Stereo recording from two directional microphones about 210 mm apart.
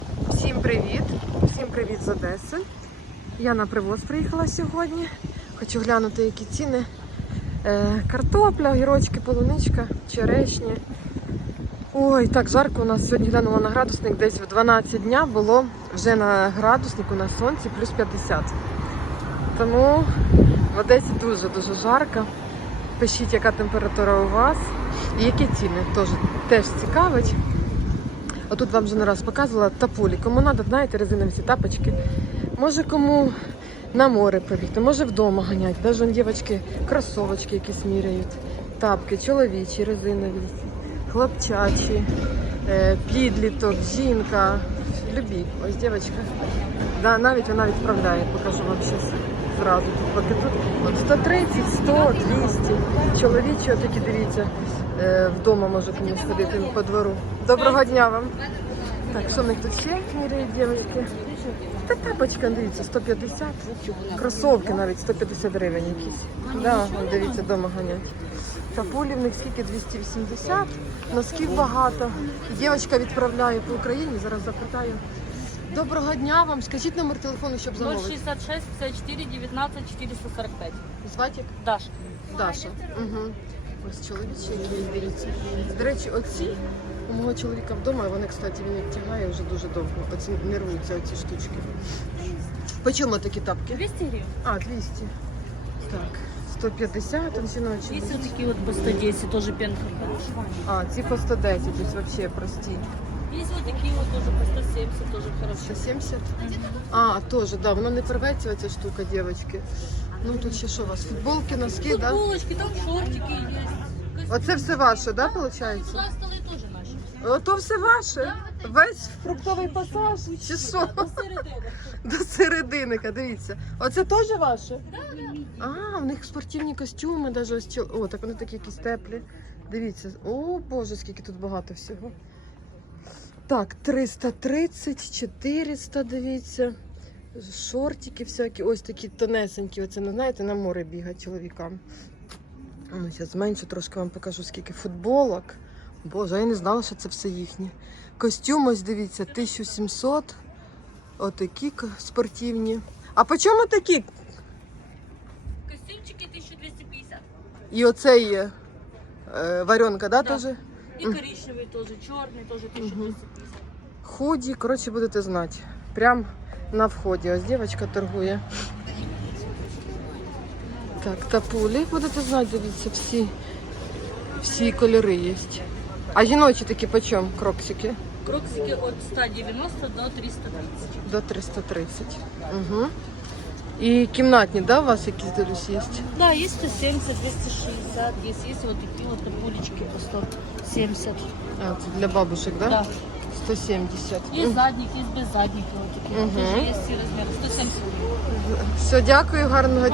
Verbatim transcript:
Всім привіт! Всім привіт з Одеси. Я на привоз приїхала сьогодні. Хочу глянути, які ціни. Е, картопля, огірочки, полуничка, черешні. Ой, так жарко у нас сьогодні, глянула на градусник, десь в дванадцять дня було вже на градуснику на сонці плюс п'ятдесят. Тому в Одесі дуже-дуже жарко. Пишіть, яка температура у вас і які ціни, теж, теж цікавить. Отут вам вже не раз показувала тополі. Кому треба, знаєте, резинові ці тапочки. Може кому на море побігти, може вдома ганяти. Навіть вон дівчатки кросовочки якісь міряють. Тапки, чоловічі, резинові, хлопчачі, підліток, жінка. Любі. Ось дівчатка. Да, навіть вона відправляє, покажу вам зараз зразу. Поки тут от сто тридцять, сто, двісті. Чоловічі, отакі, дивіться, вдома може комусь ходити по двору. Доброго дня вам. Так, що в них тут ще міряють дівчатки? Та тапочка, дивіться, сто п'ятдесят. Кросовки навіть сто п'ятдесят гривень якісь. Да, дивіться, вдома ганять. Тополі в них скільки? двісті вісімдесят. Носків багато. Дівчатка відправляє по Україні, зараз запитаю. Доброго дня вам. Скажіть номер телефону, щоб замовити. ноль шістдесят шість п'ятдесят чотири дев'ятнадцять чотириста сорок п'ять. Звати? Даша. Даша. Угу. Ось чоловічі, дивіться. До речі, оці у мого чоловіка вдома, вони, кстати, він їх тягає вже дуже довго. Оці не рвуться, оці штучки. По чому такі тапки? двісті гривень. А, двісті. Так. сто п'ятдесят, там сіночі. Є такі от по сто десять, теж пенка. А, ці по сто десять, ось вообще прості. Є ось такі от тоже по сто сімдесят, теж хорошо. сто сімдесят? А, теж, да, воно не порветься, оця штука, дівчатки. Ну тут ще що у вас? Футболки, носки, да? Футболочки, там шортики є. Оце все ваше, да, виходить? Столи теж наші. Ото все ваше? Весь фруктовий пасаж? Чи що? До середини. До серединика, дивіться. Оце теж ваше? А, в них спортивні костюми, навіть ось. О, так вони такі якісь теплі. Дивіться. О, Боже, скільки тут багато всього. Так, триста тридцять, чотириста, дивіться. Шортики всякі, ось такі тонесенькі. Оце, ну, знаєте, на море бігають чоловікам. Ну, зараз зменшу, трошки вам покажу, скільки футболок. Боже, я не знала, що це все їхнє. Костюм, ось дивіться, тисяча сімсот. Отакі спортивні. А по чому такі? Костюмчики тисяча двісті п'ятдесят. І оцей е, варенка, да, да. теж? І коричневий теж, чорний теж тисяча двісті п'ятдесят. Худі, коротше, будете знати. Прям на вході. Ось дівчинка торгує. Так, тополі, будете знати, дивіться, всі, всі кольори є. А жіночі такі по чому, кроксики? Кроксики від ста дев'яноста до триста тридцять. До триста тридцять. Угу. І кімнатні, да, у вас якісь, дивлюсь, є? Да, є сто сімдесят, двісті шістдесят, є, є вот такі вот тополечки по сто сімдесят. А, це для бабушек, да? Да. сто сімдесят. Є угу. задник, є без задника. Вот такі. Угу. Теж є всі розміри. сто сімдесят. Все, дякую, гарного дня.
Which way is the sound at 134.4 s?
60° left (ahead or behind).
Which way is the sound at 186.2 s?
40° left (ahead or behind).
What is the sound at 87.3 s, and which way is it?
Speech, 25° left (ahead or behind).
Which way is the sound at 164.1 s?
15° left (ahead or behind).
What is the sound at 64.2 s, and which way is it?
Speech, 10° left (ahead or behind).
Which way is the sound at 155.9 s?
45° left (ahead or behind).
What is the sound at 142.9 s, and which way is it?
Speech, 15° left (ahead or behind).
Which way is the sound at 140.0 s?
20° left (ahead or behind).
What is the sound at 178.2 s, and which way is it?
Speech, 45° left (ahead or behind).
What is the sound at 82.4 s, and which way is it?
Speech, 25° left (ahead or behind).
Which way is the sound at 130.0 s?
15° left (ahead or behind).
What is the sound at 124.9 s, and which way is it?
Speech, 40° left (ahead or behind).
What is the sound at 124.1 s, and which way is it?
Speech, 30° left (ahead or behind).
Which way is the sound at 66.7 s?
5° left (ahead or behind).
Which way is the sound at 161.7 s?
50° left (ahead or behind).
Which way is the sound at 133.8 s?
15° left (ahead or behind).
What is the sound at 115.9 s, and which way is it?
Vehicle, 35° right (ahead or behind).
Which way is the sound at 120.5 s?
15° left (ahead or behind).